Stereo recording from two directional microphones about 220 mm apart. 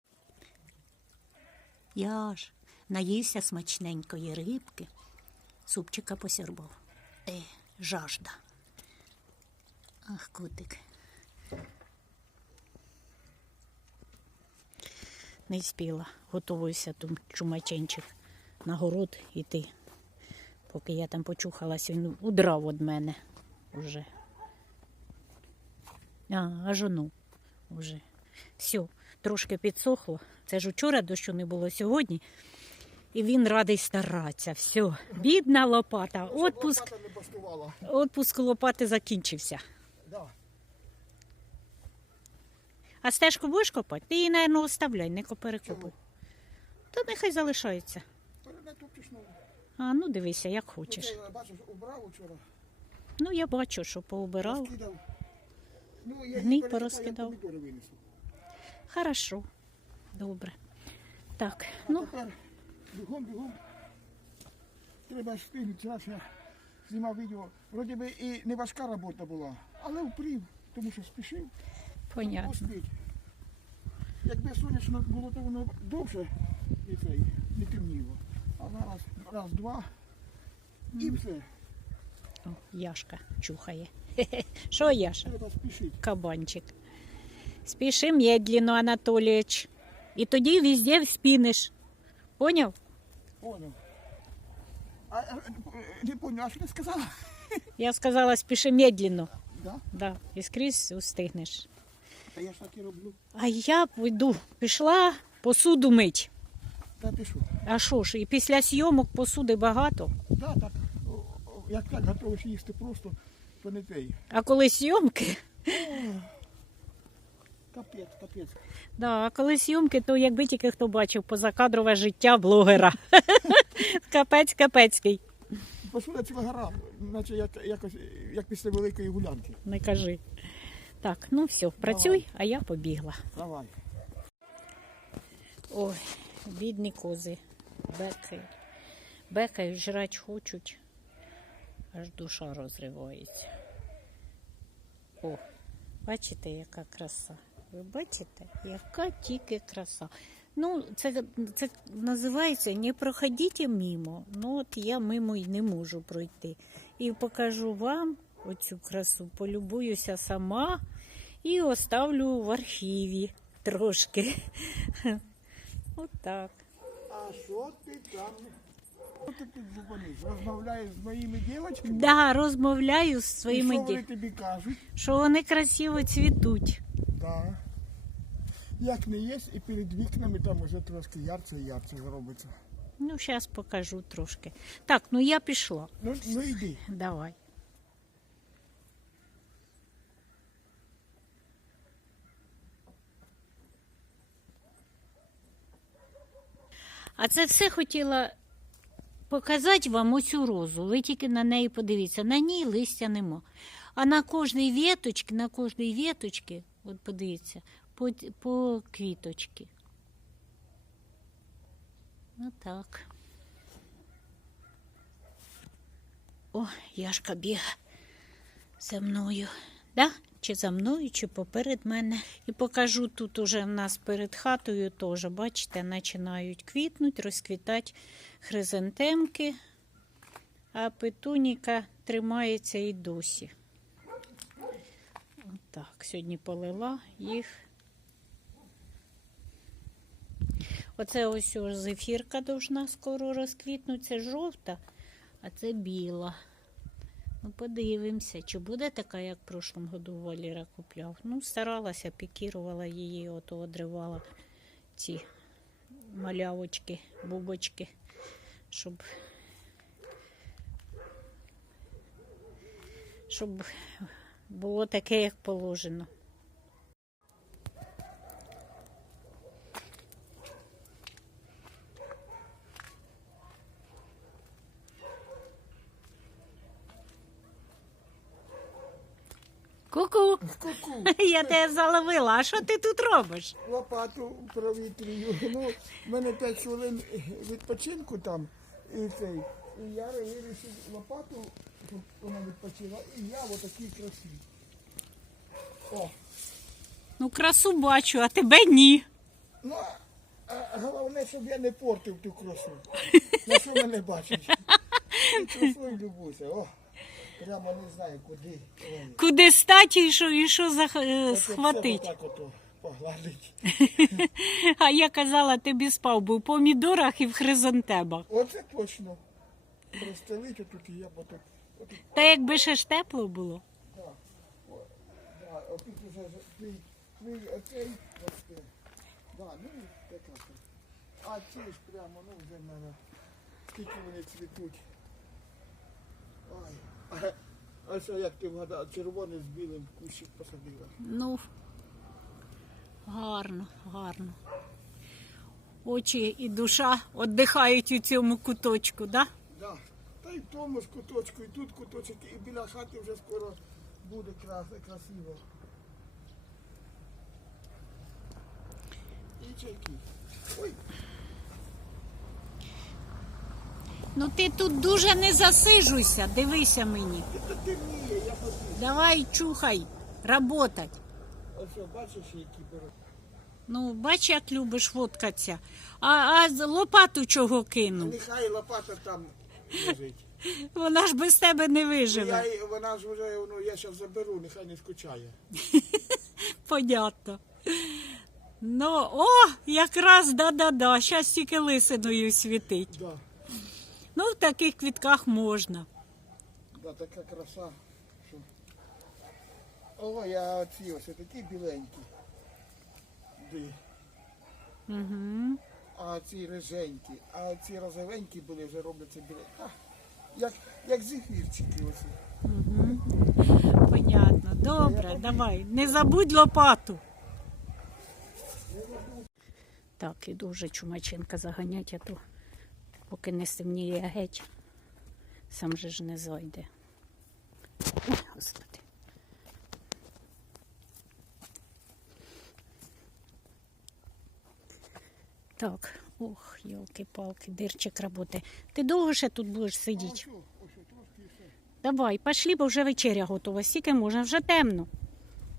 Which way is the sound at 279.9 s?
5° right (ahead or behind).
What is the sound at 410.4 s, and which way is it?
A woman's voice, 10° right (ahead or behind).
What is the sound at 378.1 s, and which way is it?
Speech, 20° right (ahead or behind).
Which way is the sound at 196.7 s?
5° right (ahead or behind).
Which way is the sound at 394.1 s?
10° right (ahead or behind).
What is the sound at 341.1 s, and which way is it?
Speech, 10° right (ahead or behind).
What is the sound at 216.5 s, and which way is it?
Speech, 5° right (ahead or behind).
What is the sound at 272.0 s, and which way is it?
Bow-wow, 50° left (ahead or behind).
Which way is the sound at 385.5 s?
5° right (ahead or behind).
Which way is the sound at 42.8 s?
Centre (ahead or behind).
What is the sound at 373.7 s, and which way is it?
Speech, 5° right (ahead or behind).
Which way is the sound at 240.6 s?
5° right (ahead or behind).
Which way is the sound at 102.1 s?
Centre (ahead or behind).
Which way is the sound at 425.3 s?
Centre (ahead or behind).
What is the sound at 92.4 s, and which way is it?
Speech, centre (ahead or behind).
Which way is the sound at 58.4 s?
Centre (ahead or behind).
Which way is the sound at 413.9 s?
10° right (ahead or behind).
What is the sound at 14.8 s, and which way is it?
Speech, centre (ahead or behind).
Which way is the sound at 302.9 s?
Centre (ahead or behind).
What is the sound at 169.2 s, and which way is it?
Speech, centre (ahead or behind).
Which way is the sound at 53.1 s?
5° left (ahead or behind).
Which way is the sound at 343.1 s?
Centre (ahead or behind).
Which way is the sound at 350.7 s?
Centre (ahead or behind).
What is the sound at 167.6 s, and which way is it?
Speech, 15° left (ahead or behind).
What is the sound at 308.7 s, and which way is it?
Speech, centre (ahead or behind).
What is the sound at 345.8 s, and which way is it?
Speech, 10° right (ahead or behind).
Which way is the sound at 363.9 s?
Centre (ahead or behind).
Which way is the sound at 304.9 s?
Centre (ahead or behind).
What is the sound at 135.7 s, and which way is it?
A woman's voice, 5° right (ahead or behind).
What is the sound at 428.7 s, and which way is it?
Vehicle, centre (ahead or behind).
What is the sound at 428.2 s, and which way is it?
Speech, 15° left (ahead or behind).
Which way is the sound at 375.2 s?
5° right (ahead or behind).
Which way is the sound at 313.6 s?
5° right (ahead or behind).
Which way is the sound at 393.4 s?
10° right (ahead or behind).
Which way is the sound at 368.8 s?
15° right (ahead or behind).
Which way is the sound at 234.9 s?
Centre (ahead or behind).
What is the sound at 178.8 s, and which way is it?
Speech, 15° right (ahead or behind).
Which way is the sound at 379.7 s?
5° right (ahead or behind).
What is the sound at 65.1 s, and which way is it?
Speech, 30° right (ahead or behind).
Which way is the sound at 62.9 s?
Centre (ahead or behind).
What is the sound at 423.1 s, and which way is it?
Speech, centre (ahead or behind).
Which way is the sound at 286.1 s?
20° right (ahead or behind).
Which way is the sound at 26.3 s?
10° right (ahead or behind).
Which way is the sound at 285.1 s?
5° right (ahead or behind).